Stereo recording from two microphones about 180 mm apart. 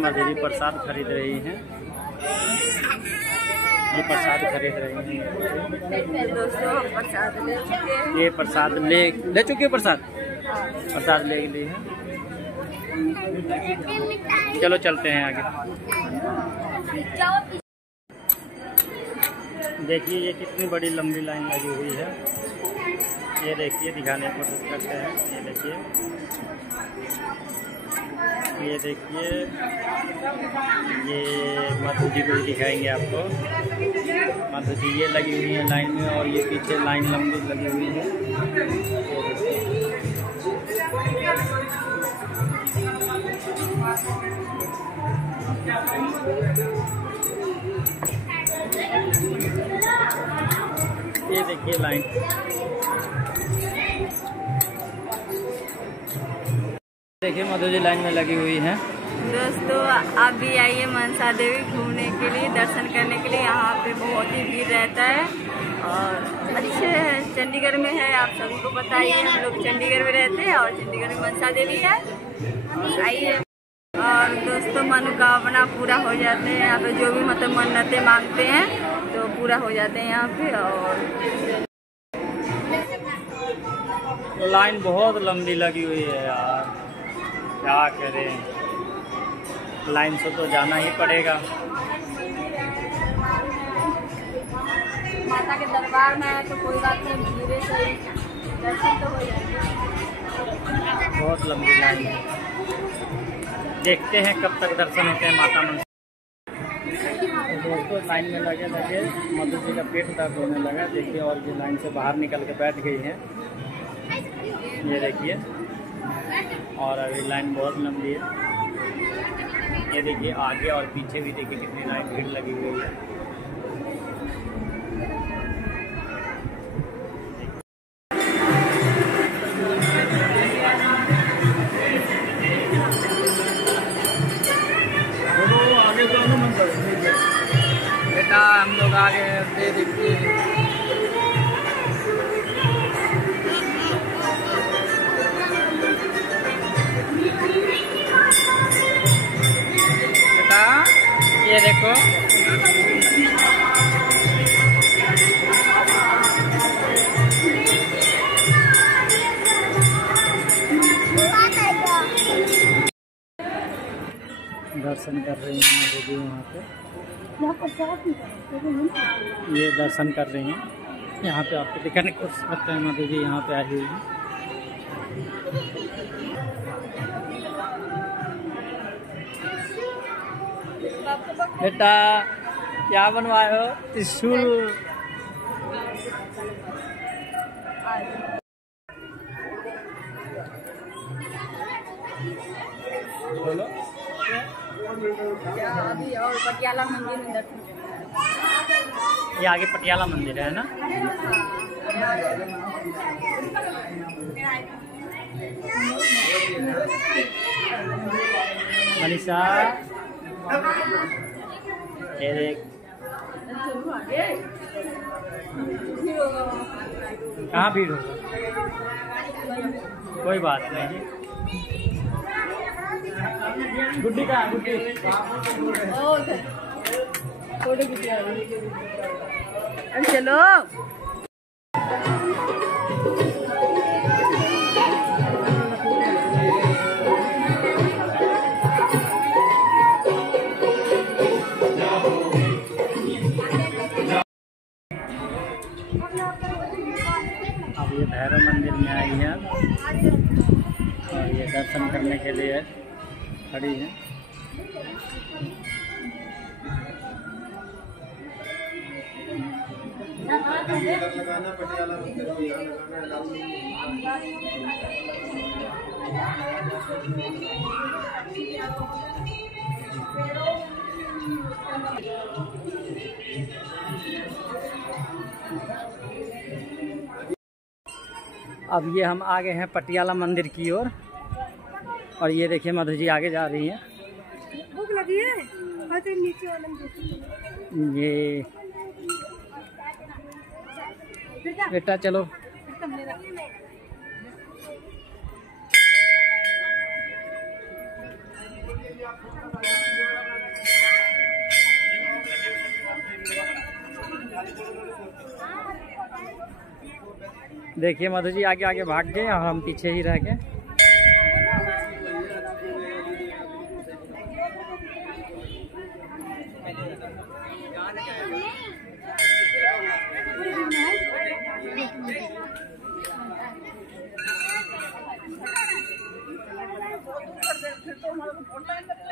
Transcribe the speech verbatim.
मधुरी प्रसाद खरीद रही हैं, ये प्रसाद खरीद रही हैं दोस्तों। हम प्रसाद ले चुके हैं, ये प्रसाद ले ले चुके हैं प्रसाद प्रसाद ले लिए हैं। चलो चलते हैं आगे। देखिए ये कितनी बड़ी लंबी लाइन लगी हुई है, ये देखिए दिखाने की कोशिश करते हैं। ये देखिए ये देखिए ये माधु जी को दिखाएंगे आपको। माधु जी ये लगी हुई है लाइन में, और ये पीछे लाइन लंबी लगी हुई है। ये देखिए लाइन। देखिए मधु जी लाइन में लगी हुई है। दोस्तों आप भी आइए मनसा देवी घूमने के लिए, दर्शन करने के लिए। यहाँ पे बहुत ही भीड़ रहता है और अच्छे है। चंडीगढ़ में है, आप सभी को बताइए। हम लोग चंडीगढ़ में रहते हैं और चंडीगढ़ में मनसा देवी है, आइए। और दोस्तों मनोकामना पूरा हो जाते हैं यहाँ पे, जो भी मतलब मन्नतें मांगते हैं तो पूरा हो जाते हैं यहाँ पे। और लाइन बहुत लंबी लगी हुई है यार, क्या करें, लाइन से तो जाना ही पड़ेगा। माता के दरबार में है तो कोई बात नहीं, धीरे से दर्शन तो हो जाएगा। बहुत लंबी लाइन है, देखते हैं कब तक दर्शन होते हैं माता मनसा। तो दोस्तों लाइन में लगे लगे मधु जी का पेट दर्द होने लगा। देखिए और ये लाइन से बाहर निकल के बैठ गई है, ये देखिए। और अभी लाइन बहुत लंबी है, ये देखिए आगे और पीछे भी देखिए कितनी लाइन भीड़ लगी हुई है। बेटा हम लोग आगे हैं, देखिए ये देखो दर्शन कर रही हैं मधु जी वहाँ पे। ये दर्शन कर रही हैं। यहाँ पे आपको दिखाने की कोशिश करते हैं। माता जी यहाँ पे आई हुई हैं। बेटा क्या बनवाए हो? त्रिशूल। बोलो क्या अभी और पटियाला मंदिर में दर्शन। ये आगे पटियाला मंदिर है ना। मनीषा ये देख कहाँ भीड़ होगा? कोई बात नहीं। गुड्डी कहाँ? गुड्डी चलो अब ये भैरव मंदिर में आई है और ये दर्शन करने के लिए खड़ी है। लगाना पटियाला मंदिर में यहाँ अब ये हम आ गए हैं पटियाला मंदिर की ओर और, और ये देखिए मधु जी आगे जा रही हैं। भूख लगी है? नीचे वाला ये बेटा चलो। देखिए मधु जी आगे आगे भाग गए और हम पीछे ही रह गए।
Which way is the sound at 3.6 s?
15° left (ahead or behind).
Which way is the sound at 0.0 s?
15° left (ahead or behind).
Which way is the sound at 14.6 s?
10° left (ahead or behind).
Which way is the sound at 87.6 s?
15° left (ahead or behind).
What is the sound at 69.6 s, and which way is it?
Speech, 5° left (ahead or behind).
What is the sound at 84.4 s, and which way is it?
Speech, 15° left (ahead or behind).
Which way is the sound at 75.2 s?
10° left (ahead or behind).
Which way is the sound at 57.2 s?
5° left (ahead or behind).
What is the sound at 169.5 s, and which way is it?
A man's voice, 10° left (ahead or behind).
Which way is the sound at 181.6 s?
10° left (ahead or behind).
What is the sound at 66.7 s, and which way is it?
Speech, 15° left (ahead or behind).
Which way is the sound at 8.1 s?
15° left (ahead or behind).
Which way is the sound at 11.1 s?
15° left (ahead or behind).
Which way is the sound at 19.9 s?
10° left (ahead or behind).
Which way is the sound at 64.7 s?
5° left (ahead or behind).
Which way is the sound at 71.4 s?
10° right (ahead or behind).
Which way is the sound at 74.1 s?
Centre (ahead or behind).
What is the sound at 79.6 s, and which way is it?
Speech, 15° left (ahead or behind).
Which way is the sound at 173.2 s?
10° left (ahead or behind).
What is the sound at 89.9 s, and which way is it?
Speech, 10° left (ahead or behind).